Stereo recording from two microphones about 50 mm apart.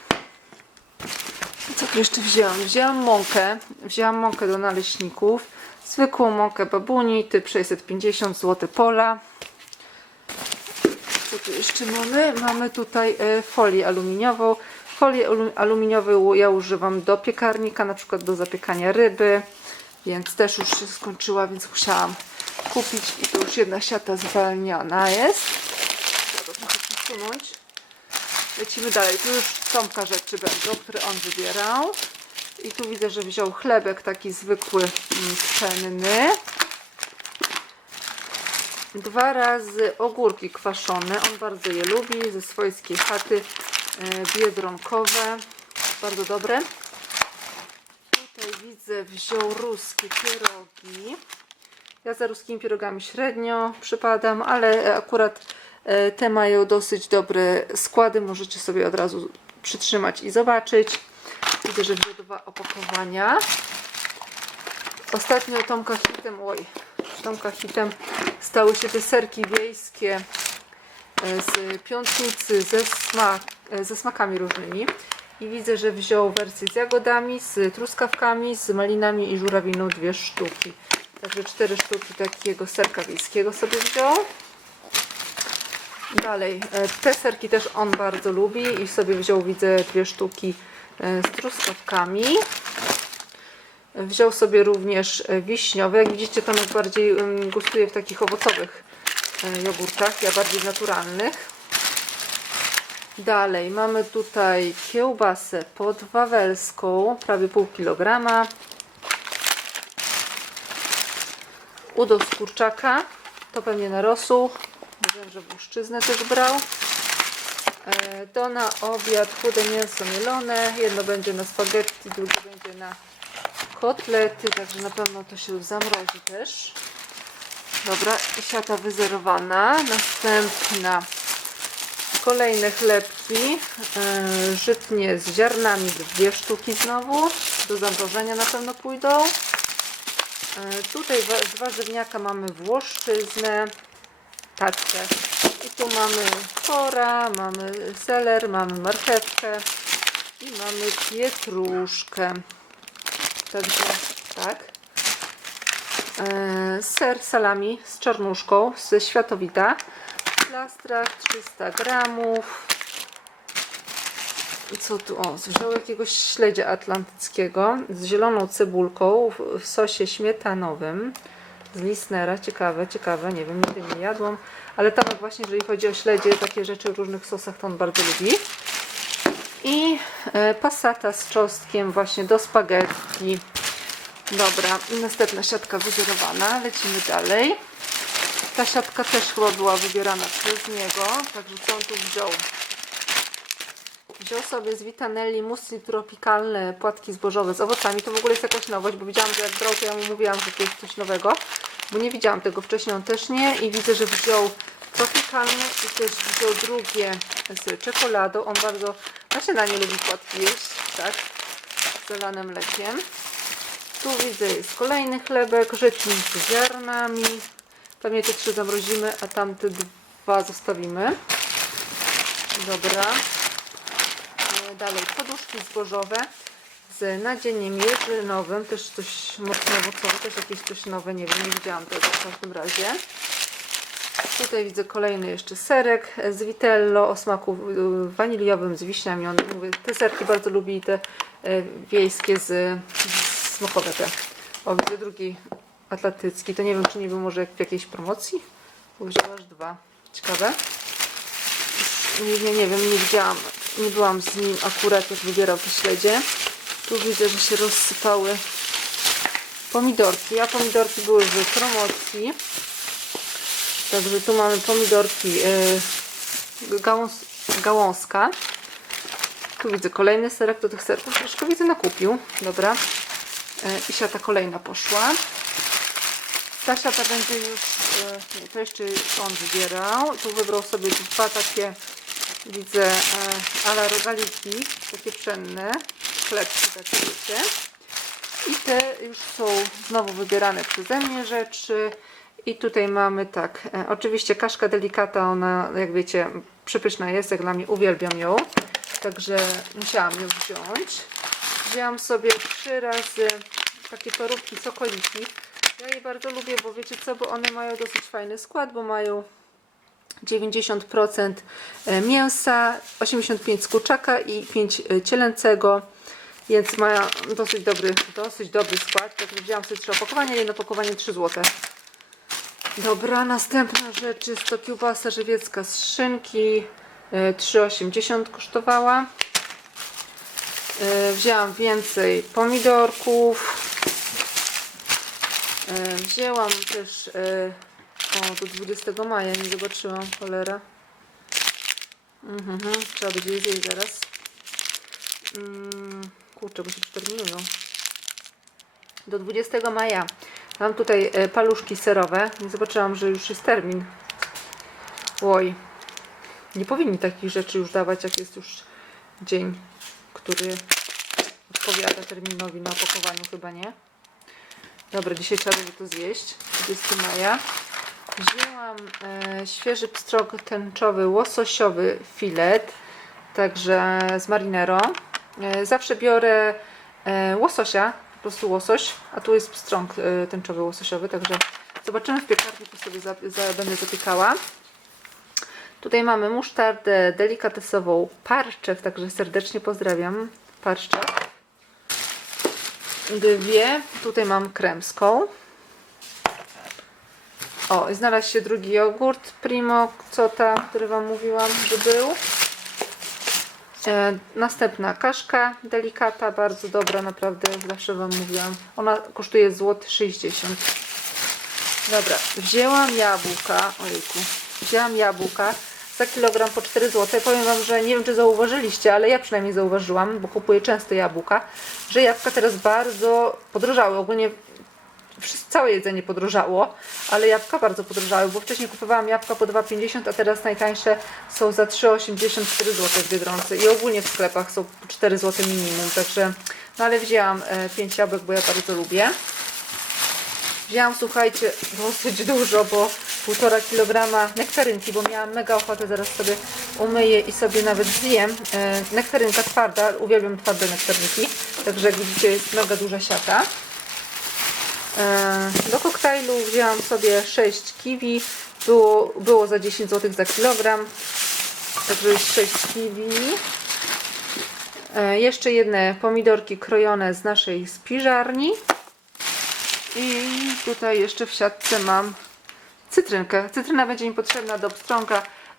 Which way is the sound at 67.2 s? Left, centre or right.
Centre.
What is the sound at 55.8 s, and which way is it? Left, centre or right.
Speech, left.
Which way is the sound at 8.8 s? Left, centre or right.
Left.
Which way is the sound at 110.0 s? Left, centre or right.
Centre.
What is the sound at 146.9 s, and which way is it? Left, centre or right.
Speech, left.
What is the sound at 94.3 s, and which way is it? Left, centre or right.
Speech, left.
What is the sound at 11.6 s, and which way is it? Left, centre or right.
Speech, left.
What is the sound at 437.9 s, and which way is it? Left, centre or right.
Speech, left.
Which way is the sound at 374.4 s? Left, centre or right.
Centre.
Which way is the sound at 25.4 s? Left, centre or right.
Centre.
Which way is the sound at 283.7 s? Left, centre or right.
Centre.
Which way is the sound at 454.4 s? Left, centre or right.
Left.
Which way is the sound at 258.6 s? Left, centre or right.
Centre.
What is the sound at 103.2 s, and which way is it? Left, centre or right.
Speech, left.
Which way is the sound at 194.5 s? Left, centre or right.
Left.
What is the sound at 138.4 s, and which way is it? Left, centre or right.
Speech, centre.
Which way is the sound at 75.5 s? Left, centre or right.
Left.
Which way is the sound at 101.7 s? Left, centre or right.
Left.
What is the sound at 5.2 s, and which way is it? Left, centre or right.
Speech, left.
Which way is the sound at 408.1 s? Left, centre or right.
Left.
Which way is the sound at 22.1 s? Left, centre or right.
Centre.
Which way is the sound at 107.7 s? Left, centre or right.
Left.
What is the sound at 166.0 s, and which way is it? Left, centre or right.
Speech, left.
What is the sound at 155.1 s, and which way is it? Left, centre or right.
Crumpling, centre.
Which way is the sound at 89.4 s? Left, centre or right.
Left.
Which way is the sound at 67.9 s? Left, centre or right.
Centre.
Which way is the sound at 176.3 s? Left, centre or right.
Centre.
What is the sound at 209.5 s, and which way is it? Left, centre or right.
Speech, centre.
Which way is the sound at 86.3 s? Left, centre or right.
Left.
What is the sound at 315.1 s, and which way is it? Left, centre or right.
Speech, left.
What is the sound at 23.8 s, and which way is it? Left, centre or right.
Speech, centre.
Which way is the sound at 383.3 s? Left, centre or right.
Left.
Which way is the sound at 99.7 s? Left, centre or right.
Centre.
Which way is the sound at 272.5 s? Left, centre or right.
Centre.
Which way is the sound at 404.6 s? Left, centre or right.
Left.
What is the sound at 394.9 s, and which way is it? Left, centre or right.
Speech, centre.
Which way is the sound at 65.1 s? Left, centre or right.
Left.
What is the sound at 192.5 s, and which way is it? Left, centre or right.
Crumpling, centre.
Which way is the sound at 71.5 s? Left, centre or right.
Centre.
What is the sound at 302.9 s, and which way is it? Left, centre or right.
Speech, centre.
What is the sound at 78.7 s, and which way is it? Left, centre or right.
Speech, left.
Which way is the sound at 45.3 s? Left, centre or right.
Centre.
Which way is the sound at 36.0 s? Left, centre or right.
Centre.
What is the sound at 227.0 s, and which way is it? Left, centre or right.
Speech, left.